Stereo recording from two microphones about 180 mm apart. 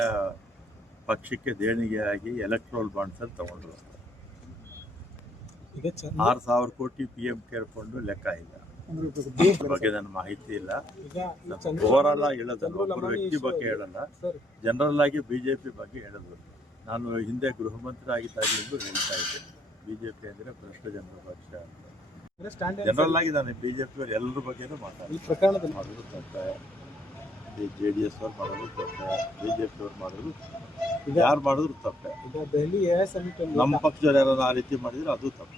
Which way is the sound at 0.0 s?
10° right (ahead or behind).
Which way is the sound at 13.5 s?
25° right (ahead or behind).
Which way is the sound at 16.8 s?
10° right (ahead or behind).